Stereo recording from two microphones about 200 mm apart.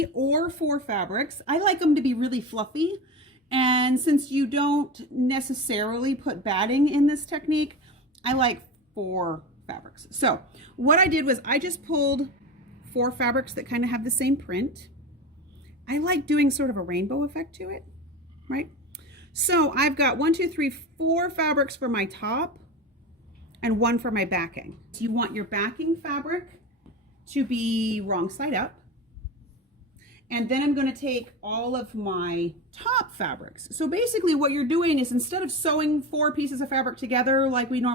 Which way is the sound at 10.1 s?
25° right (ahead or behind).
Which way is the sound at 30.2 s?
45° right (ahead or behind).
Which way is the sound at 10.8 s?
40° right (ahead or behind).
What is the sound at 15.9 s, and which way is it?
Speech, 55° right (ahead or behind).